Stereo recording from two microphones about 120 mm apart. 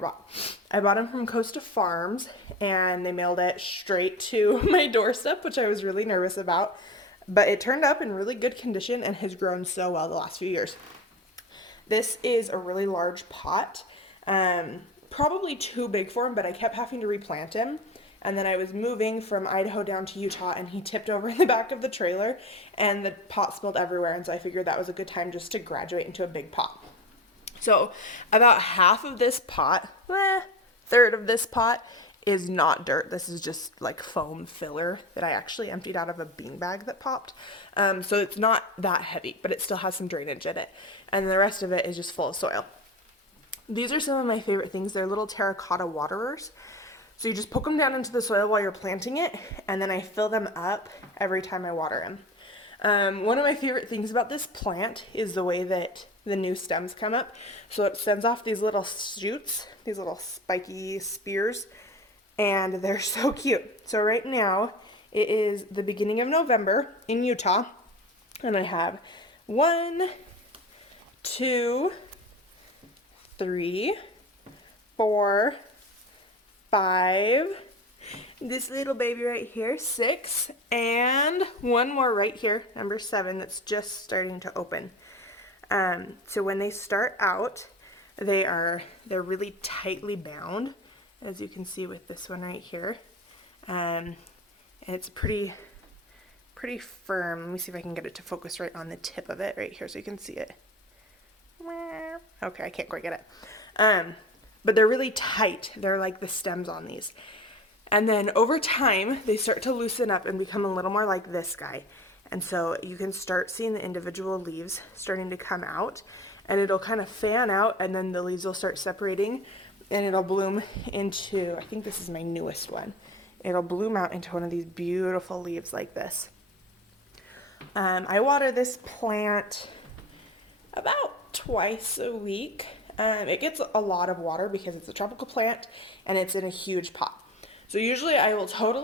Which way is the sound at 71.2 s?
55° left (ahead or behind).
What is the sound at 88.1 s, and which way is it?
Speech, 35° left (ahead or behind).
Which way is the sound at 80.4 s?
70° left (ahead or behind).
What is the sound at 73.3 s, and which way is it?
Speech, 50° left (ahead or behind).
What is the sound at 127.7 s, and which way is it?
Speech, 35° left (ahead or behind).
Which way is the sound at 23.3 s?
50° left (ahead or behind).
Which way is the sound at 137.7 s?
65° left (ahead or behind).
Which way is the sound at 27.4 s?
90° left.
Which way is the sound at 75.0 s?
40° left (ahead or behind).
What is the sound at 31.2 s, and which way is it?
Speech, 35° left (ahead or behind).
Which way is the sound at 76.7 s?
45° left (ahead or behind).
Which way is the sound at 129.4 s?
45° left (ahead or behind).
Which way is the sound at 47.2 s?
30° left (ahead or behind).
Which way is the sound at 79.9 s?
40° left (ahead or behind).